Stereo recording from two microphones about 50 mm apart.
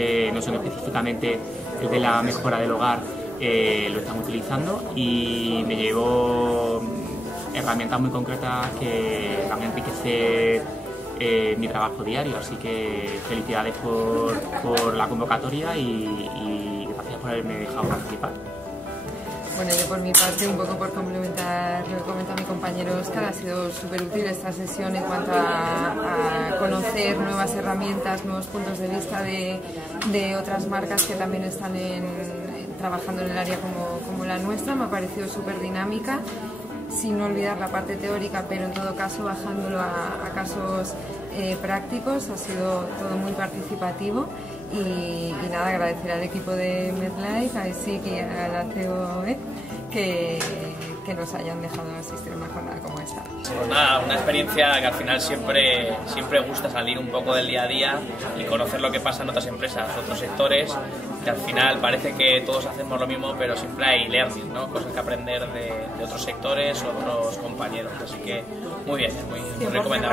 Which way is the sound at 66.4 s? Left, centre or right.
Centre.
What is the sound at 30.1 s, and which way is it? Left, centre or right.
A woman's voice, centre.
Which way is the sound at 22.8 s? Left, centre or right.
Centre.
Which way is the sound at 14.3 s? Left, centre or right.
Right.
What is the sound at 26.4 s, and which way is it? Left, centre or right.
A woman's voice, right.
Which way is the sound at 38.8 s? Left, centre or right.
Centre.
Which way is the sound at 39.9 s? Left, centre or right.
Right.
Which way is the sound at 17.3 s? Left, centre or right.
Centre.